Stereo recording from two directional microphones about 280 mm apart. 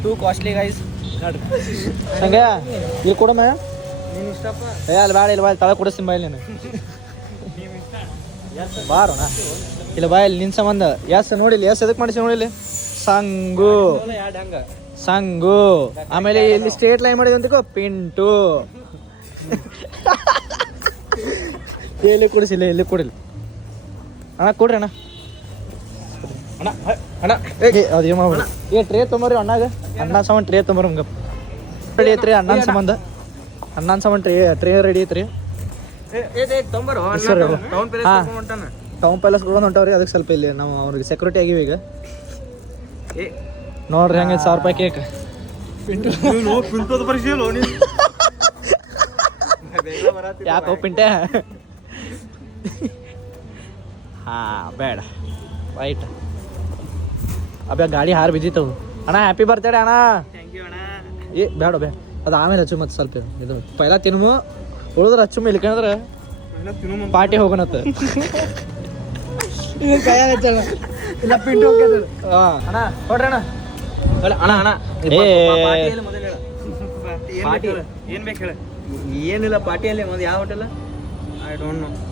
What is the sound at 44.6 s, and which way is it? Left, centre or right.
Speech, centre.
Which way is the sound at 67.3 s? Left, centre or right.
Right.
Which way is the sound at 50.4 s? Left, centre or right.
Right.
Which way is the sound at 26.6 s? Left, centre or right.
Right.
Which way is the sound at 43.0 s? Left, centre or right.
Centre.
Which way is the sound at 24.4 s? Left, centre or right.
Right.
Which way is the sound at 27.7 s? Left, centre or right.
Right.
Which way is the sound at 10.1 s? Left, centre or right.
Centre.